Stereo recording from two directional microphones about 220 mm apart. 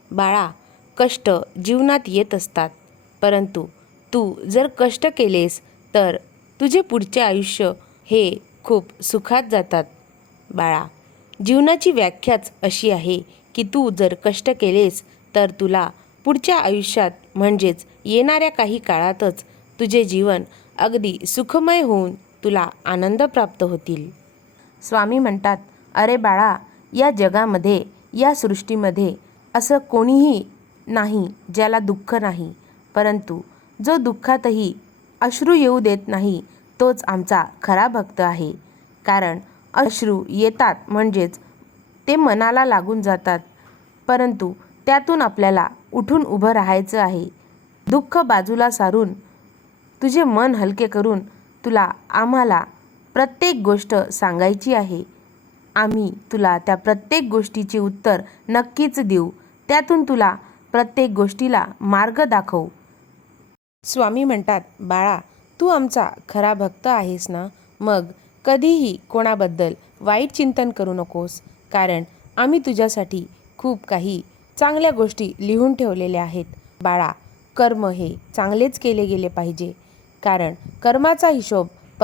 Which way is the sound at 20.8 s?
20° left (ahead or behind).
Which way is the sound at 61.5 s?
15° left (ahead or behind).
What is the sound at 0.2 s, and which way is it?
A woman's voice, 25° left (ahead or behind).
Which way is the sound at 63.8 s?
30° left (ahead or behind).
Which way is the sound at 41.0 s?
15° left (ahead or behind).